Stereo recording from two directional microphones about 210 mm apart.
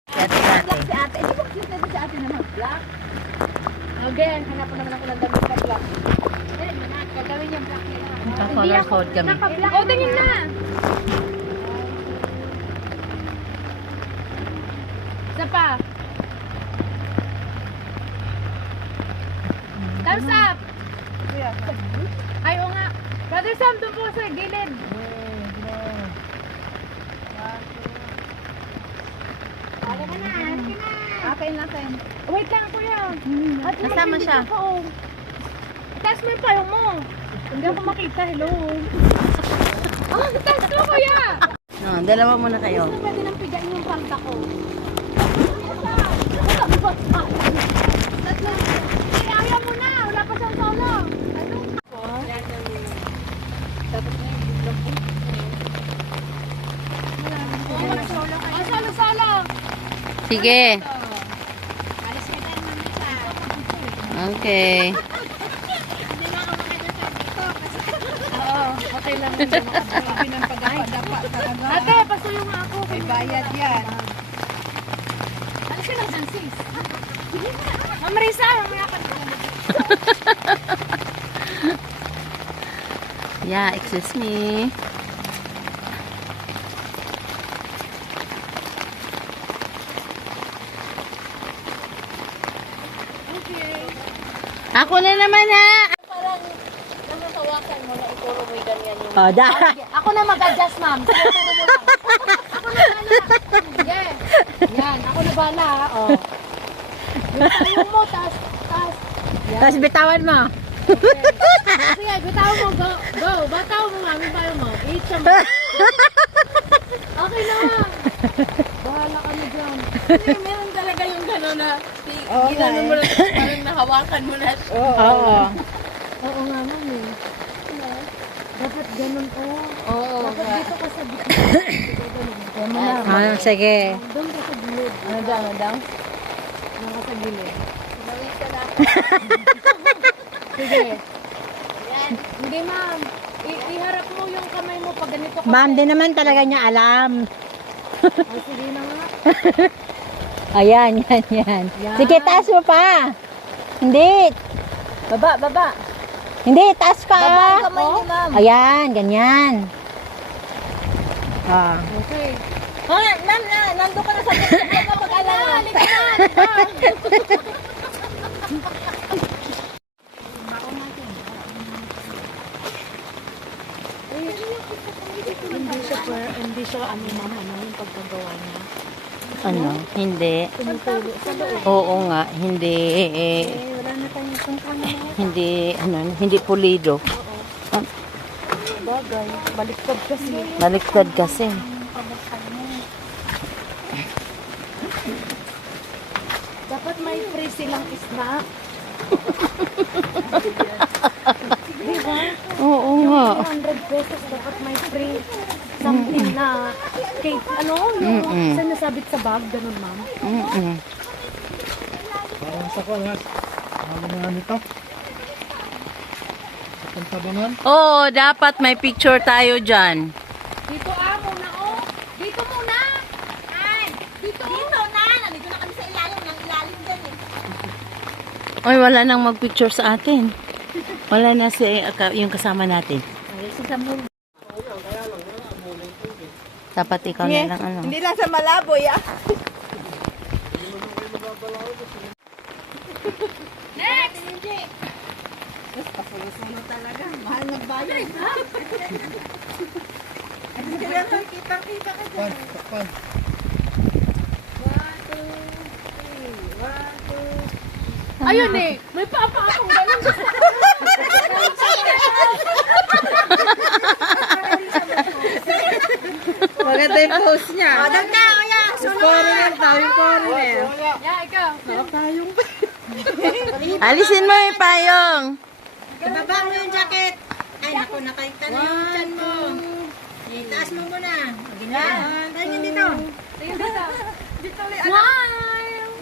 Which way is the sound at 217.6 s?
5° right (ahead or behind).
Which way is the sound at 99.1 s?
60° right (ahead or behind).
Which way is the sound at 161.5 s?
50° right (ahead or behind).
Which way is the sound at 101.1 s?
55° right (ahead or behind).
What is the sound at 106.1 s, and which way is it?
Speech, 55° right (ahead or behind).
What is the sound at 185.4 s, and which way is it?
Speech, centre (ahead or behind).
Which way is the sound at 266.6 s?
45° left (ahead or behind).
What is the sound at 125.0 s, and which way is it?
Speech, 40° right (ahead or behind).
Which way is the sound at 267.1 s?
50° left (ahead or behind).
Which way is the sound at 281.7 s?
55° left (ahead or behind).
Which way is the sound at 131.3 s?
45° right (ahead or behind).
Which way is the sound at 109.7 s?
55° right (ahead or behind).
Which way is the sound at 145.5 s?
55° right (ahead or behind).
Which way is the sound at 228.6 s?
5° right (ahead or behind).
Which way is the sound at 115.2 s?
60° right (ahead or behind).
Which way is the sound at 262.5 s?
25° left (ahead or behind).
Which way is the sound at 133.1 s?
50° right (ahead or behind).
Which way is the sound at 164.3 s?
45° right (ahead or behind).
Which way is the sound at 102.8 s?
55° right (ahead or behind).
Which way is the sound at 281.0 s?
55° left (ahead or behind).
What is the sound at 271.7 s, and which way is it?
Speech, 50° left (ahead or behind).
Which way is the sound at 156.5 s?
35° right (ahead or behind).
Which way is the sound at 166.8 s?
45° right (ahead or behind).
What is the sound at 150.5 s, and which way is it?
Speech, 40° right (ahead or behind).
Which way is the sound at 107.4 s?
60° right (ahead or behind).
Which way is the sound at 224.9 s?
30° right (ahead or behind).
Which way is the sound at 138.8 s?
55° right (ahead or behind).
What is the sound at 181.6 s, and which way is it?
Speech, centre (ahead or behind).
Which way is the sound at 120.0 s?
50° right (ahead or behind).